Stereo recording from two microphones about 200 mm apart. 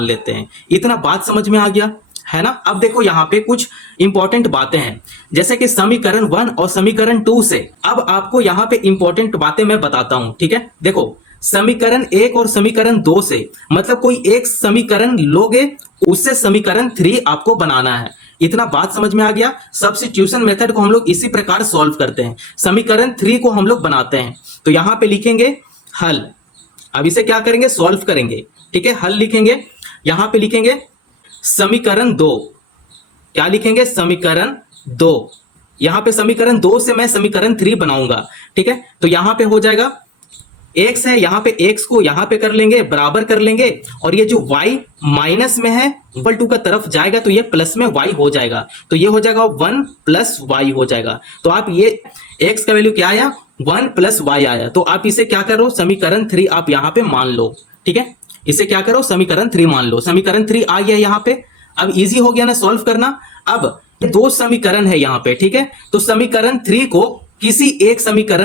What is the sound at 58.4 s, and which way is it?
Speech, 40° left (ahead or behind).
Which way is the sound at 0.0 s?
35° left (ahead or behind).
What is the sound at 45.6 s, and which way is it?
Speech, 35° left (ahead or behind).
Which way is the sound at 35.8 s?
35° left (ahead or behind).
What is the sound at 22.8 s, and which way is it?
Speech, 30° left (ahead or behind).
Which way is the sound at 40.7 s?
35° left (ahead or behind).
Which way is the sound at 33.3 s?
35° left (ahead or behind).